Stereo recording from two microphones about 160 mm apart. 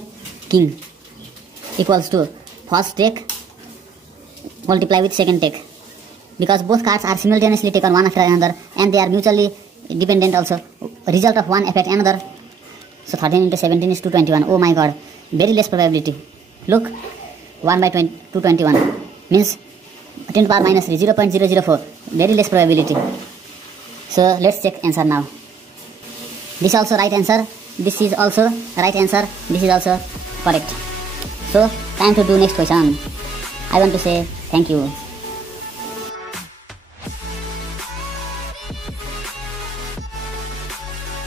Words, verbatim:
king equals to first take multiply with second take, because both cards are simultaneously taken one after another and they are mutually dependent also. Result of one affect another. So thirteen into seventeen is two hundred twenty-one. Oh my god, very less probability. Look, one by two hundred twenty-one means ten to the power minus three, zero point zero zero four. Very less probability. So let's check answer now. This is also right answer. This is also right answer. This is also correct. So time to do next question. I want to say thank you.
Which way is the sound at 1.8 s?
25° right (ahead or behind).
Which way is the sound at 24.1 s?
25° right (ahead or behind).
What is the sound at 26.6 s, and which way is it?
Speech, 20° right (ahead or behind).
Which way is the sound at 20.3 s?
20° right (ahead or behind).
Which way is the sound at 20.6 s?
20° right (ahead or behind).